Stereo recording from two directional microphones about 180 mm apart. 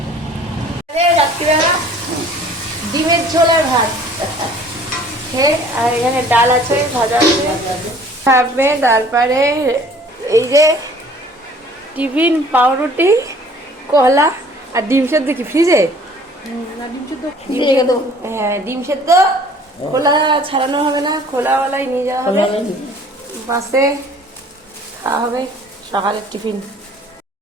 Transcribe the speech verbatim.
রাত্রিবেলা ডিমের ঝোল আর ভাত খেয়ে, আর এখানে ডাল আছে, ভাজা আছে, খাবে। তারপরে এই যে টিফিন, পাউরুটি, কলা আর ডিম সেদ্ধ। কি ফ্রিজে? হ্যাঁ, ডিম সেদ্ধ। খোলা ছাড়ানো হবে না, খোলাওয়ালাই নিয়ে যাওয়া হবে, বাসে খাওয়া হবে সকালের টিফিন।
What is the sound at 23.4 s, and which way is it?
A woman's voice, 15° right (ahead or behind).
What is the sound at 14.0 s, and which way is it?
A woman's voice, 15° right (ahead or behind).